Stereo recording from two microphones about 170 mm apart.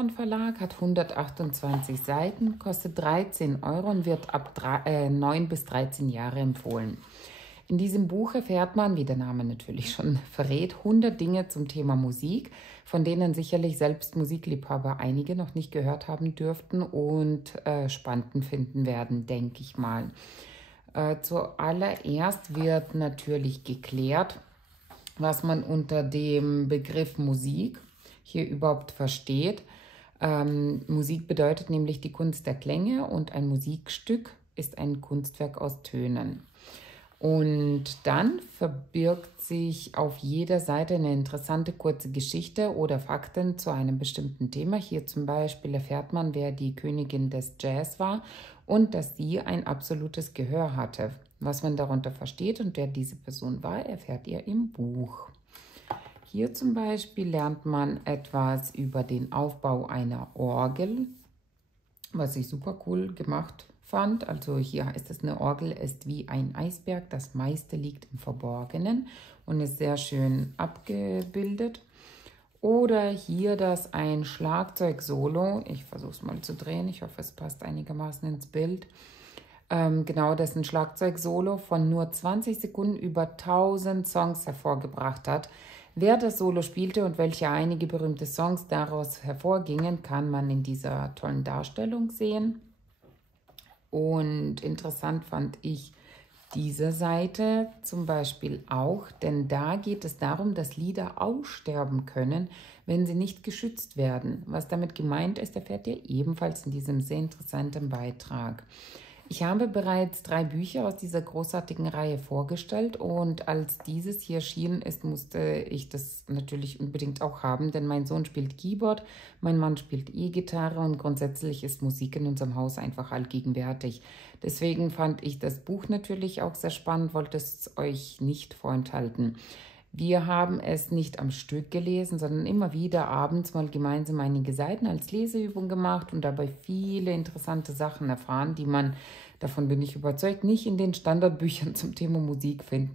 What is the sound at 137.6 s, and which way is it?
Speech, 35° right (ahead or behind).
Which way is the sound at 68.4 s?
35° right (ahead or behind).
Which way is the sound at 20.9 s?
35° right (ahead or behind).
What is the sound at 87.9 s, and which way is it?
Speech, 35° right (ahead or behind).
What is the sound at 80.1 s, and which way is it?
Speech, 40° right (ahead or behind).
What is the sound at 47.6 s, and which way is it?
Speech, 35° right (ahead or behind).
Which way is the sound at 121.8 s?
30° right (ahead or behind).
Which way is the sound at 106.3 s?
40° right (ahead or behind).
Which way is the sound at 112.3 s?
30° right (ahead or behind).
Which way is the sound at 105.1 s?
5° right (ahead or behind).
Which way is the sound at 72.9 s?
5° right (ahead or behind).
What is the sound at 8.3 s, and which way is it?
Speech, 40° right (ahead or behind).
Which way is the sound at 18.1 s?
25° right (ahead or behind).